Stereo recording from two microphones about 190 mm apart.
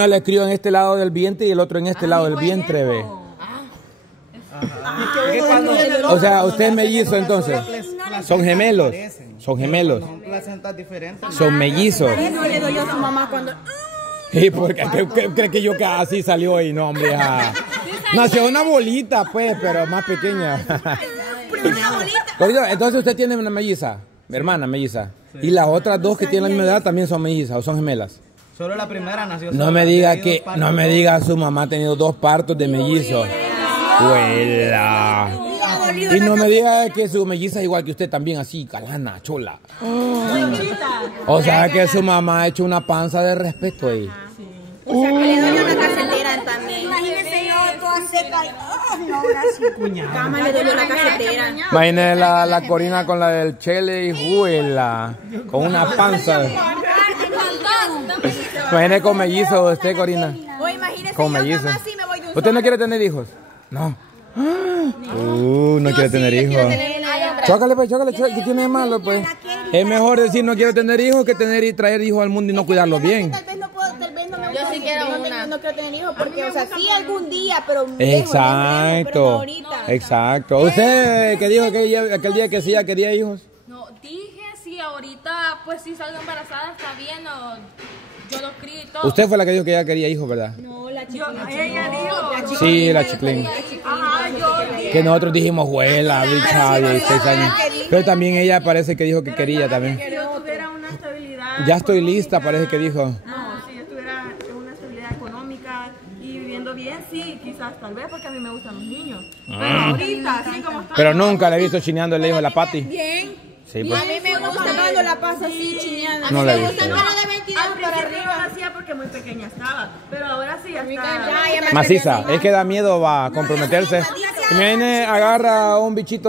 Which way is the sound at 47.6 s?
30° left (ahead or behind).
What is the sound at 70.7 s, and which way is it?
Speech, 70° right (ahead or behind).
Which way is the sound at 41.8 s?
40° right (ahead or behind).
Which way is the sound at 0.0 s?
30° right (ahead or behind).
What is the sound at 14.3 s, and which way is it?
Speech, 35° right (ahead or behind).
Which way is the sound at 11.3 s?
40° right (ahead or behind).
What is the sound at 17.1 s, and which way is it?
A man's voice, 30° right (ahead or behind).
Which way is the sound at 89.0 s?
30° right (ahead or behind).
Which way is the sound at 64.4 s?
Centre (ahead or behind).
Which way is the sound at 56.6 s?
65° right (ahead or behind).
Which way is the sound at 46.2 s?
75° right (ahead or behind).